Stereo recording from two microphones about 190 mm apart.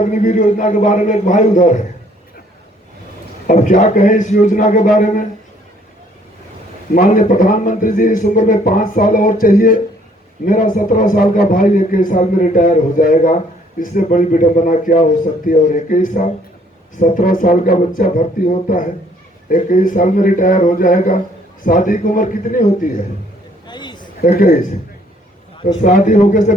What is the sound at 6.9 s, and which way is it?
A man's voice, 45° left (ahead or behind).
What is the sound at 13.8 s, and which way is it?
Speech, 45° left (ahead or behind).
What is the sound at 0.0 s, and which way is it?
A man's voice, 40° left (ahead or behind).